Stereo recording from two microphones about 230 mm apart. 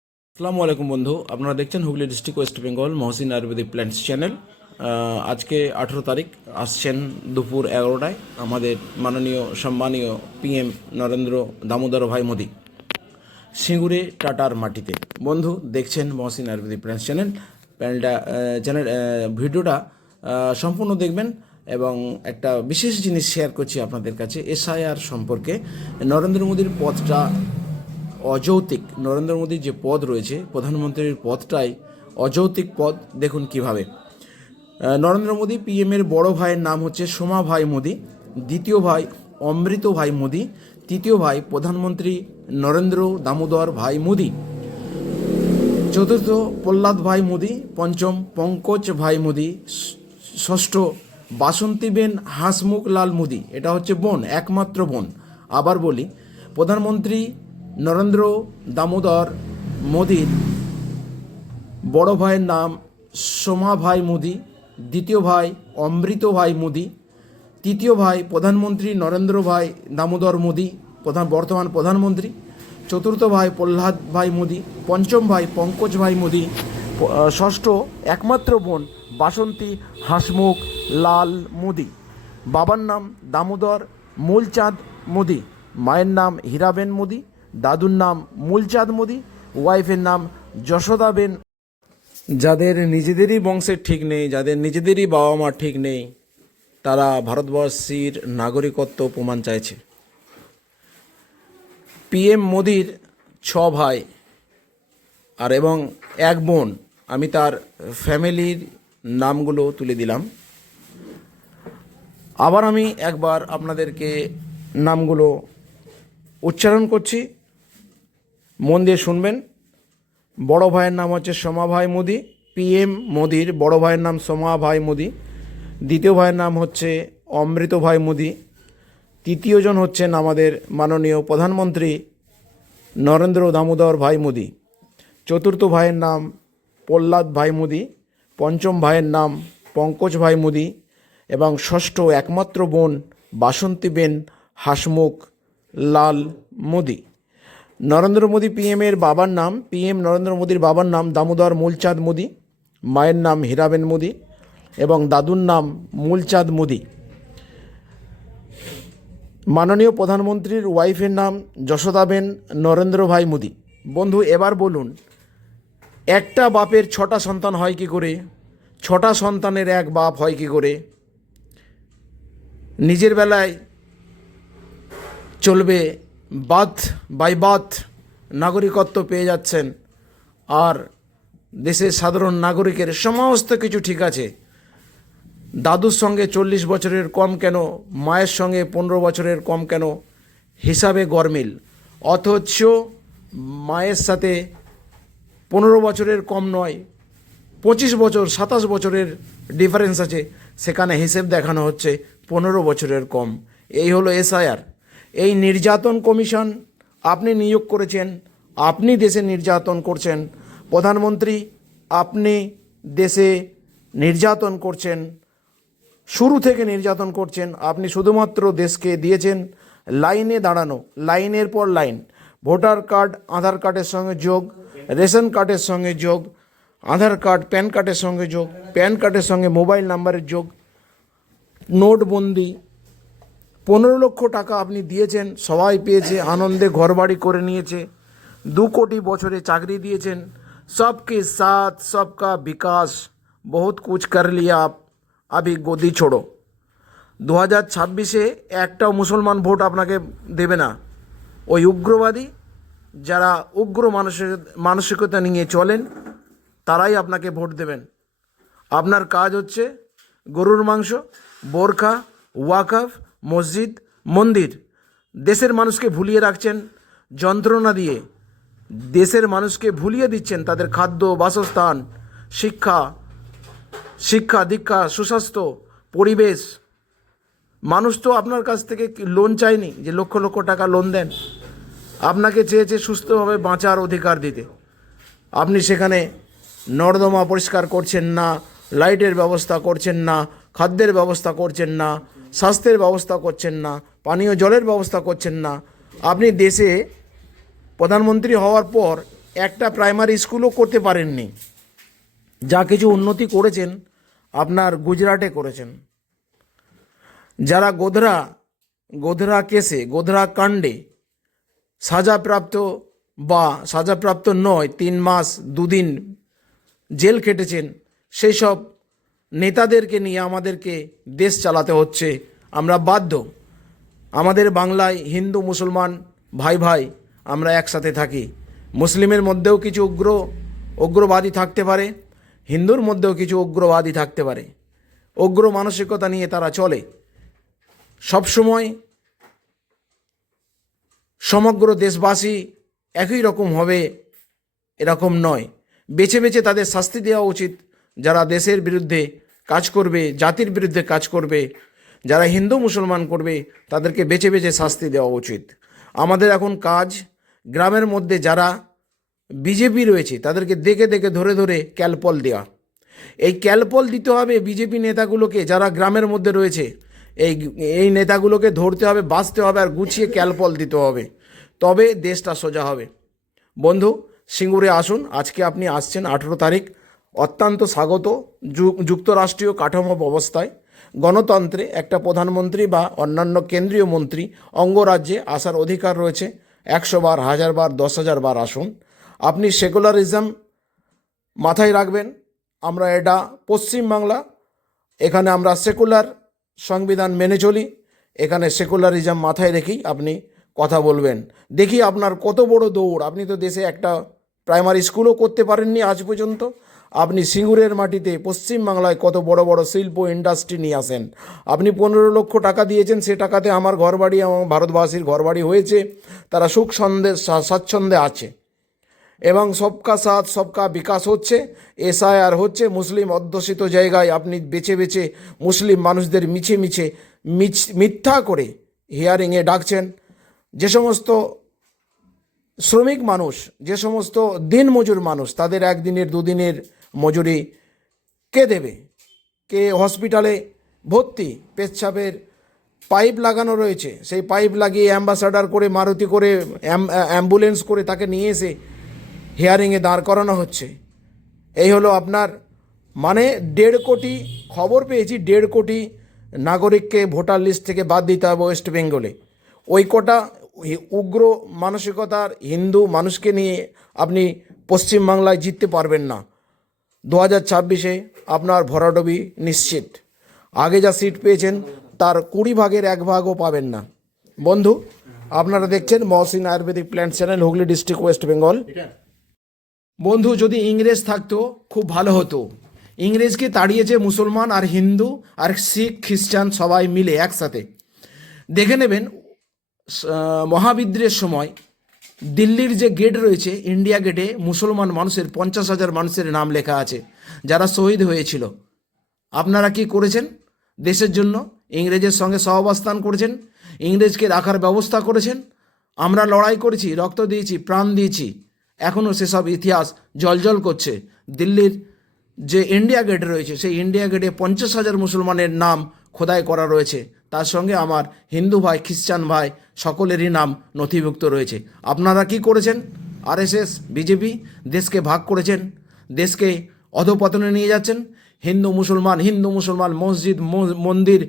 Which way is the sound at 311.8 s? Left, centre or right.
Centre.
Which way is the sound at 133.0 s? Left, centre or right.
Centre.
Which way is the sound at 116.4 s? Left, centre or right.
Centre.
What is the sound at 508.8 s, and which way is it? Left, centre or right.
A man's voice, centre.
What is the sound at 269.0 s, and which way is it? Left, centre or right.
Speech, centre.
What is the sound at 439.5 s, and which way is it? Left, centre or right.
A man's voice, centre.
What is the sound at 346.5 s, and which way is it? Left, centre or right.
A man's voice, centre.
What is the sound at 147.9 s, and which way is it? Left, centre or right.
Speech, centre.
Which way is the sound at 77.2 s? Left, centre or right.
Left.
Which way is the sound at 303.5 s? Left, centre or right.
Centre.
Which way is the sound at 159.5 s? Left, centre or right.
Centre.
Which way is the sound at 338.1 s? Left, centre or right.
Centre.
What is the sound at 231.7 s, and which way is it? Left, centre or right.
Speech, centre.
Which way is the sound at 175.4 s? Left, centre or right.
Centre.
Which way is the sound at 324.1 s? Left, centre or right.
Centre.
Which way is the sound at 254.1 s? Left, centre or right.
Centre.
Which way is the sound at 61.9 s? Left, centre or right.
Centre.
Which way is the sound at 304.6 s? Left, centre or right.
Left.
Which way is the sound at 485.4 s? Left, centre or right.
Centre.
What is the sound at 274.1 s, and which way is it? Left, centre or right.
A man's voice, centre.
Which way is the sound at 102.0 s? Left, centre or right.
Centre.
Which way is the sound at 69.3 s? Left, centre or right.
Centre.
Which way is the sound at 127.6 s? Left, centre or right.
Centre.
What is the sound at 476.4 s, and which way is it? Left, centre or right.
Speech, centre.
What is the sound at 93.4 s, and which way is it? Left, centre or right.
Speech, centre.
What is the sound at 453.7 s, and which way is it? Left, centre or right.
A man's voice, centre.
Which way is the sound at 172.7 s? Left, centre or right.
Centre.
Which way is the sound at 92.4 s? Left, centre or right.
Centre.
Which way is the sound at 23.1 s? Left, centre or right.
Centre.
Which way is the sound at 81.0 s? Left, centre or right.
Left.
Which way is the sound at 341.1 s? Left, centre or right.
Centre.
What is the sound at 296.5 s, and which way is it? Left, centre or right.
A woman's voice, centre.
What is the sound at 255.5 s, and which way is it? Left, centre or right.
Speech, centre.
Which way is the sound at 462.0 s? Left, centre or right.
Centre.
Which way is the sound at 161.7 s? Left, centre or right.
Centre.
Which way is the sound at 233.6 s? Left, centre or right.
Centre.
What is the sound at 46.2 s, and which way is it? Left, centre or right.
A man's voice, centre.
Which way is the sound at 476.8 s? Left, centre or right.
Centre.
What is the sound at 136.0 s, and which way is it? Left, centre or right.
A man's voice, centre.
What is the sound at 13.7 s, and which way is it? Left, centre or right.
Speech, centre.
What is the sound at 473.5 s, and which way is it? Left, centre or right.
A man's voice, centre.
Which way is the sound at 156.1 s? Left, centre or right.
Centre.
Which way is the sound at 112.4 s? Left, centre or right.
Centre.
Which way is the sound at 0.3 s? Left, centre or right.
Centre.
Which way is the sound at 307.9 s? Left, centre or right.
Centre.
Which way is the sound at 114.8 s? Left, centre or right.
Centre.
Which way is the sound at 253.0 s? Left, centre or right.
Centre.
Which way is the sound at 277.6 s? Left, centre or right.
Centre.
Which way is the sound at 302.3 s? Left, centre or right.
Centre.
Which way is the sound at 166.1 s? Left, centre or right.
Centre.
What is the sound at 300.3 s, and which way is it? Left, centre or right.
A man's voice, centre.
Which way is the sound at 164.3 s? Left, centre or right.
Centre.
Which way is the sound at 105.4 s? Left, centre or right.
Centre.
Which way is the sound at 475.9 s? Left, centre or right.
Centre.